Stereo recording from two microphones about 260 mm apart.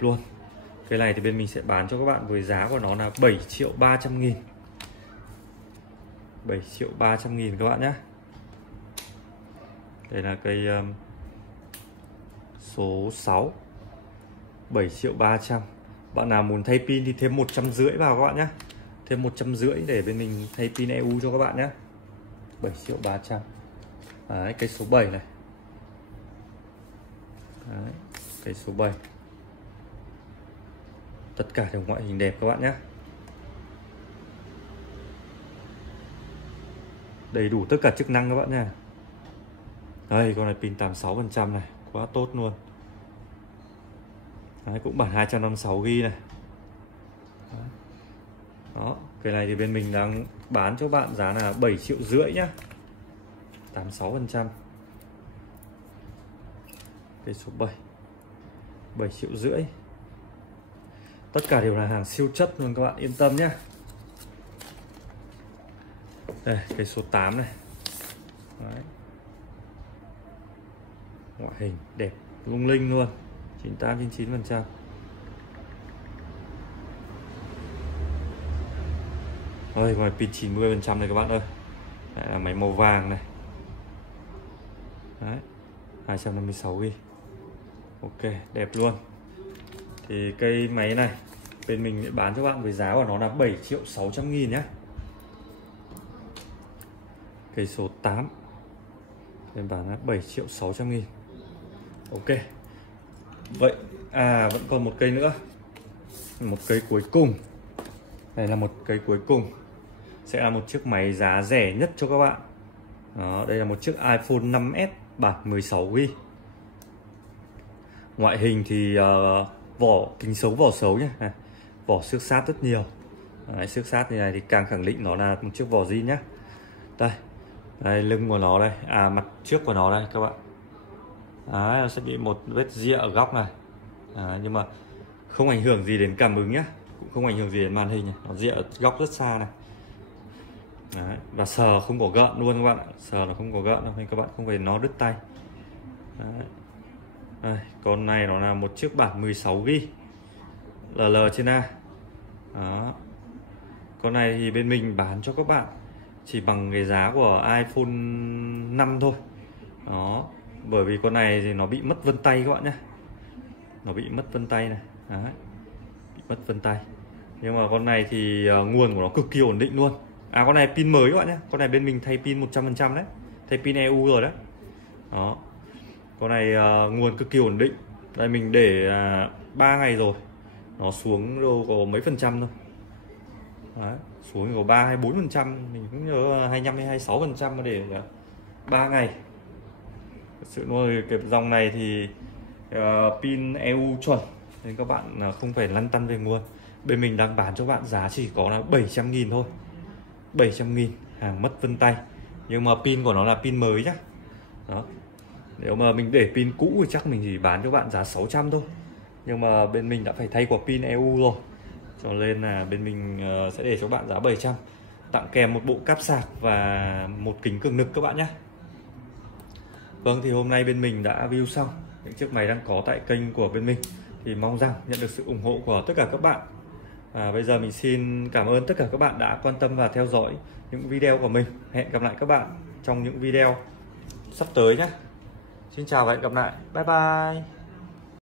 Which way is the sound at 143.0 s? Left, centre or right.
Left.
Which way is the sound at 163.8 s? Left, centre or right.
Left.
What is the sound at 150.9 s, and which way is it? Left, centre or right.
Speech, left.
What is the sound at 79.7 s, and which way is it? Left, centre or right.
Speech, left.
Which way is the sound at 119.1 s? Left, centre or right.
Left.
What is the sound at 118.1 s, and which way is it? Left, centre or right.
Speech, left.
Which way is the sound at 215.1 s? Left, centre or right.
Left.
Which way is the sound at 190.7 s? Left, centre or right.
Left.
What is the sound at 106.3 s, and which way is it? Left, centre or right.
Speech, left.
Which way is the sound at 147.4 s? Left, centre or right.
Left.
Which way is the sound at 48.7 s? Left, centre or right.
Left.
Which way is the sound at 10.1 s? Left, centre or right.
Left.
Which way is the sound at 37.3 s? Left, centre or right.
Left.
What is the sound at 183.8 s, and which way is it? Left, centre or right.
A man's voice, left.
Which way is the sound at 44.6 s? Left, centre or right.
Left.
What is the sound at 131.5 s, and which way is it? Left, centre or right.
Speech, left.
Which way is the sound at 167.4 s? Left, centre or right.
Left.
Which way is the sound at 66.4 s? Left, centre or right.
Left.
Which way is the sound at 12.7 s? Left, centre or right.
Left.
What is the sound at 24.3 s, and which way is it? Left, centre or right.
Speech, left.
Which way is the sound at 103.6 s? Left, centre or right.
Left.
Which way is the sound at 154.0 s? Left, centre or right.
Left.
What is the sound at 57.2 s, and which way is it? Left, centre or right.
Speech, left.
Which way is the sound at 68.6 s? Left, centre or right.
Left.